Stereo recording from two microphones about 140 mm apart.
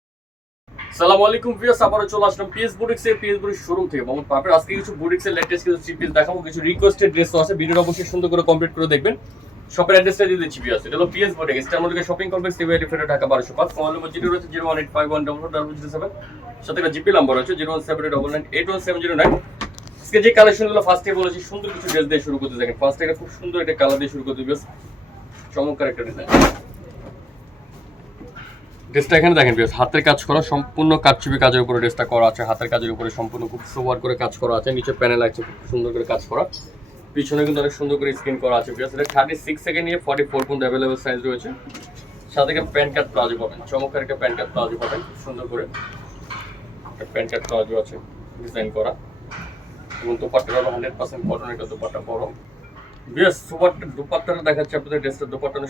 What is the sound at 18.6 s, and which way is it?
Speech, centre (ahead or behind).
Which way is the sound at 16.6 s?
Centre (ahead or behind).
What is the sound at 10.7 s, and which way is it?
A man's voice, 10° right (ahead or behind).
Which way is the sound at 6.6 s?
30° left (ahead or behind).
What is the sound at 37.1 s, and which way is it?
Speech, centre (ahead or behind).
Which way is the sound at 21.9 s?
15° right (ahead or behind).